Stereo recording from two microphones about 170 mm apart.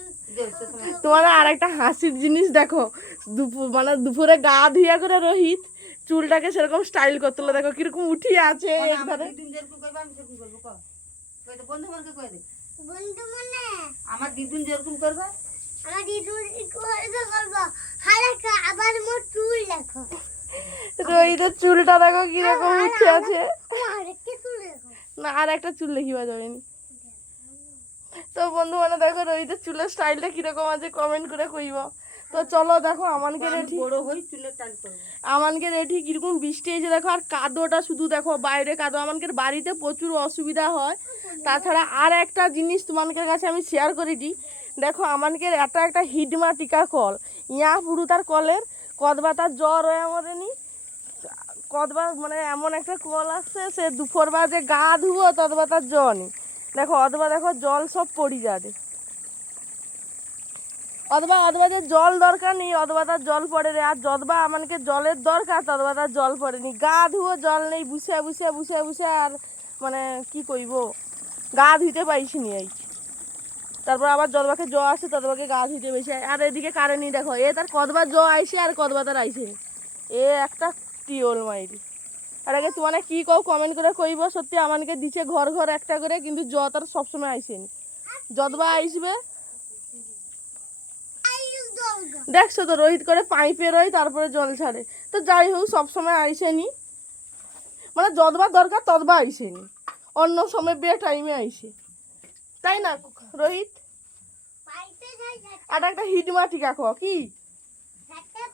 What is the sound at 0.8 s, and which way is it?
Speech, 15° right (ahead or behind).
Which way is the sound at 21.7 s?
15° right (ahead or behind).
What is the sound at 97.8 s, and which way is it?
Speech, 20° right (ahead or behind).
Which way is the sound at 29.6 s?
5° right (ahead or behind).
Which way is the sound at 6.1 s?
10° right (ahead or behind).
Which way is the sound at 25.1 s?
5° right (ahead or behind).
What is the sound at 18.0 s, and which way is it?
A child's voice, centre (ahead or behind).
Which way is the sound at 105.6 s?
15° right (ahead or behind).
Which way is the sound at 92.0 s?
10° right (ahead or behind).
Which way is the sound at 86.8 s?
15° right (ahead or behind).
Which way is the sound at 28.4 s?
5° right (ahead or behind).